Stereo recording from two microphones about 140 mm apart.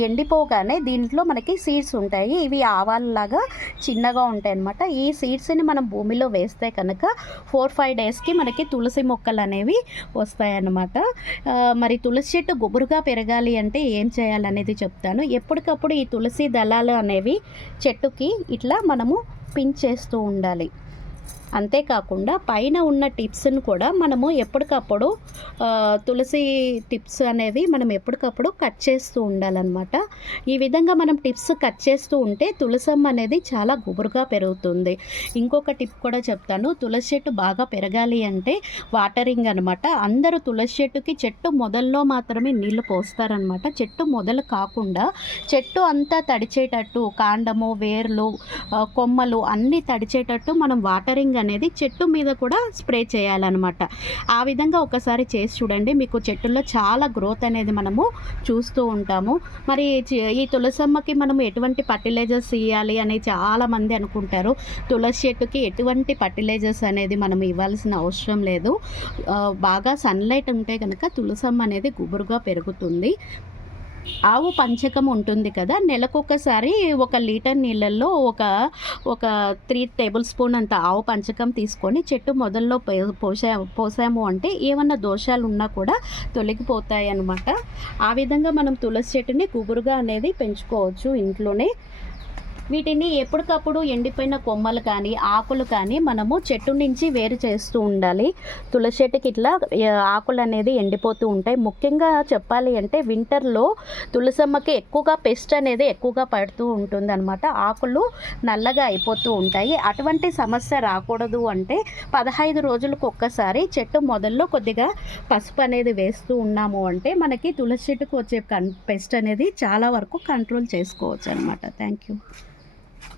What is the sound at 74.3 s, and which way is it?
A woman's voice, 60° left (ahead or behind).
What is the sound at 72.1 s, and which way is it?
A woman's voice, 55° left (ahead or behind).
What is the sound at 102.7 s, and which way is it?
A woman's voice, 15° left (ahead or behind).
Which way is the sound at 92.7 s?
55° left (ahead or behind).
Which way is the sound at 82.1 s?
40° left (ahead or behind).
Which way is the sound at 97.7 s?
15° left (ahead or behind).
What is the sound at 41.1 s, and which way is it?
A woman's voice, 45° left (ahead or behind).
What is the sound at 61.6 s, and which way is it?
A woman's voice, 40° left (ahead or behind).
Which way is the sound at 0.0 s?
20° left (ahead or behind).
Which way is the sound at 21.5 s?
35° left (ahead or behind).